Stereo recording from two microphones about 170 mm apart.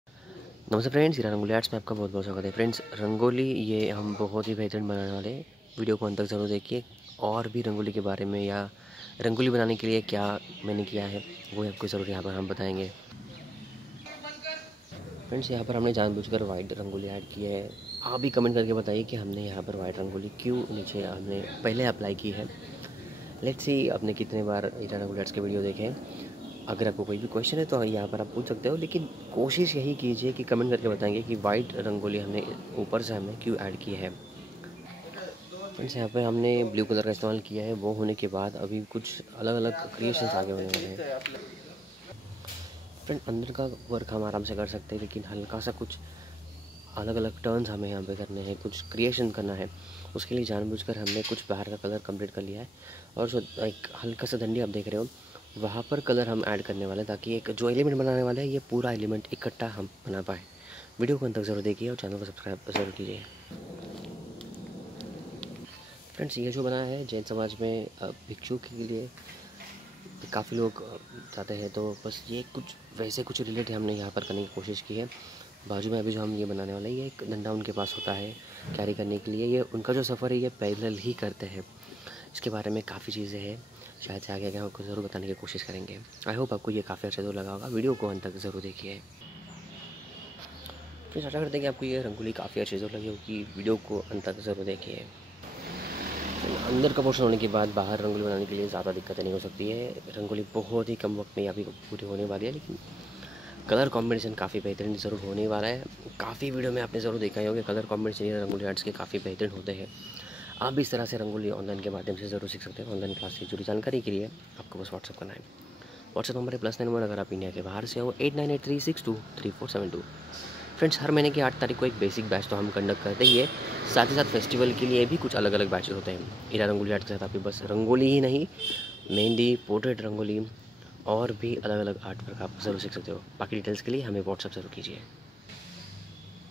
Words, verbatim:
नमस्ते फ्रेंड्स, ये रंगोली आर्ट्स में आपका बहुत बहुत स्वागत है। फ्रेंड्स, रंगोली ये हम बहुत ही बेहतरीन बनाने वाले हैं। वीडियो को अंत तक ज़रूर देखिए। और भी रंगोली के बारे में या रंगोली बनाने के लिए क्या मैंने किया है वो आपको ज़रूर यहाँ पर हम बताएंगे। फ्रेंड्स, यहाँ पर हमने जानबूझकर वाइट रंगोली ऐड की है। आप भी कमेंट करके बताइए कि हमने यहाँ पर वाइट रंगोली क्यों नीचे हमने पहले अप्लाई की है। लेट्स सी आपने कितने बार ईटा रंगोली आर्ट्स के वीडियो देखे हैं। अगर आपको कोई भी क्वेश्चन है तो यहाँ पर आप पूछ सकते हो, लेकिन कोशिश यही कीजिए कि कमेंट करके बताएंगे कि वाइट रंगोली हमने ऊपर से हमने क्यों ऐड की है। फ्रेंड्स, यहाँ पे हमने ब्लू कलर का इस्तेमाल किया है। वो होने के बाद अभी कुछ अलग अलग क्रिएशंस आगे होने वाले हैं। फ्रेंड, अंदर का वर्क हम आराम से कर सकते हैं, लेकिन हल्का सा कुछ अलग अलग टर्न्स हमें यहाँ पे करने हैं, कुछ क्रिएशन करना है। उसके लिए जानबूझकर हमने कुछ बाहर का कलर कंप्लीट कर लिया है। और जो एक हल्का सा डंडी आप देख रहे हो वहाँ पर कलर हम ऐड करने वाले हैं, ताकि एक जो एलिमेंट बनाने वाले हैं ये पूरा एलिमेंट इकट्ठा हम बना पाए। वीडियो को अंत तक ज़रूर देखिए और चैनल को सब्सक्राइब ज़रूर कीजिए। फ्रेंड्स, ये जो बना है जैन समाज में भिक्षु के लिए काफ़ी लोग जाते हैं, तो बस ये कुछ वैसे कुछ रिलेटेड हमने यहाँ पर करने की कोशिश की है। बाजू में अभी जो हम ये बनाने वाले हैं, ये एक डंडा उनके पास होता है कैरी करने के लिए। ये उनका जो सफ़र है ये पैरेलल ही करते हैं। इसके बारे में काफ़ी चीज़ें हैं, शायद से आगे आगे आपको ज़रूर बताने की कोशिश करेंगे। आई होप आपको ये काफ़ी अच्छा तो लगा होगा। वीडियो को अंत तक ज़रूर देखिए। फिर आशा करते हैं कि आपको ये रंगोली काफ़ी अच्छी ज़रूर लगी होगी। वीडियो को अंत तक ज़रूर देखिए। अंदर का पोर्शन होने के बाद बाहर रंगोली बनाने के लिए ज़्यादा दिक्कतें नहीं हो सकती है। रंगोली बहुत ही कम वक्त में अभी पूरी होने वाली है, लेकिन कलर कॉम्बिनेशन काफ़ी बेहतरीन ज़रूर होने वाला है। काफ़ी वीडियो में आपने ज़रूर देखा ही होगा, कलर कॉम्बिनेशन रंगोली आर्ट्स के काफ़ी बेहतरीन होते हैं। आप भी इस तरह से रंगोली ऑनलाइन के माध्यम से ज़रूर सीख सकते हैं। ऑनलाइन क्लास से जुड़ी जानकारी के लिए आपको बस व्हाट्सअप करना है। व्हाट्सअप नंबर है प्लस नाइन वन, अगर आप इंडिया के बाहर से हो eight nine eight three six to three four seven to. Friends, हर महीने की आठ तारीख को एक बेसिक बैच तो हम कंडक्ट करते ही है। साथ ही साथ फेस्टिवल के लिए भी कुछ अलग अलग बैचेस होते हैं। ईटा रंगोली आर्ट के साथ आपकी बस रंगोली ही नहीं, मेहंदी, पोर्ट्रेट रंगोली और भी अलग अलग आर्ट वर्क आप ज़रूर सीख सकते हो। बाकी डिटेल्स के लिए हमें व्हाट्सअप ज़रूर कीजिए।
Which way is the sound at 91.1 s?
10° right (ahead or behind).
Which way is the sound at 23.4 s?
15° right (ahead or behind).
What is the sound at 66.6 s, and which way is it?
Speech, 25° right (ahead or behind).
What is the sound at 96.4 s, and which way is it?
Speech, 30° right (ahead or behind).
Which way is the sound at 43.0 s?
30° right (ahead or behind).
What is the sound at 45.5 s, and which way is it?
Speech, 15° right (ahead or behind).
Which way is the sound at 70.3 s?
20° right (ahead or behind).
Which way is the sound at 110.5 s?
15° right (ahead or behind).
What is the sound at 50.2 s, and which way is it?
Speech, 5° right (ahead or behind).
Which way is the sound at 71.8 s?
30° right (ahead or behind).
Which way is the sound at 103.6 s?
5° right (ahead or behind).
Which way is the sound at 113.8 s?
5° left (ahead or behind).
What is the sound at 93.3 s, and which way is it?
Speech, 5° right (ahead or behind).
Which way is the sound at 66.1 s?
10° right (ahead or behind).